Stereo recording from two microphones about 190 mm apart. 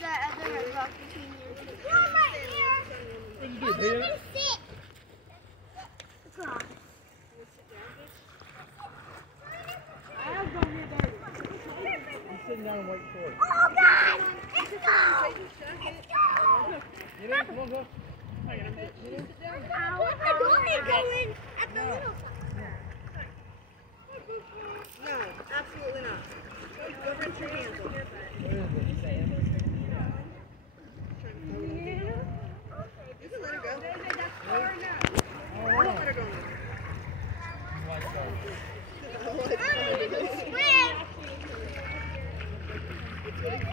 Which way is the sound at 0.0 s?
5° right (ahead or behind).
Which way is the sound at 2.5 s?
25° right (ahead or behind).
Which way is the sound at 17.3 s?
5° right (ahead or behind).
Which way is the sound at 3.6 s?
30° right (ahead or behind).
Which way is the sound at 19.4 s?
60° right (ahead or behind).